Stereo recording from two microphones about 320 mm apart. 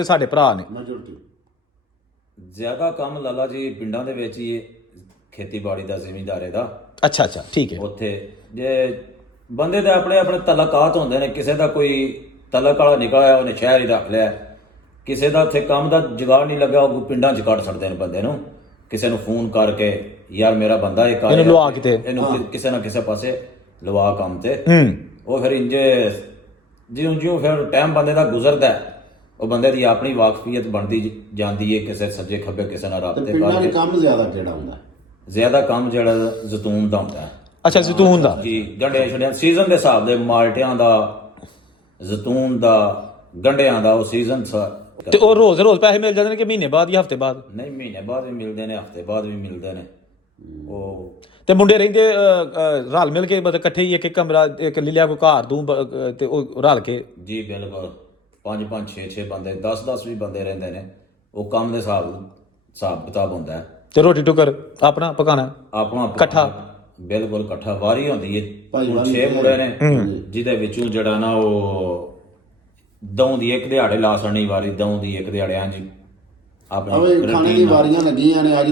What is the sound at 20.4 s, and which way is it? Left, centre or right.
A man's voice, centre.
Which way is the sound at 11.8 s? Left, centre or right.
Left.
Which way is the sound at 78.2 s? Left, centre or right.
Centre.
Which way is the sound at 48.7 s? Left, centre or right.
Centre.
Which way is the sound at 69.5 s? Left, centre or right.
Centre.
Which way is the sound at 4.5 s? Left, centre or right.
Centre.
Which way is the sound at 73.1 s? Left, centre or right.
Centre.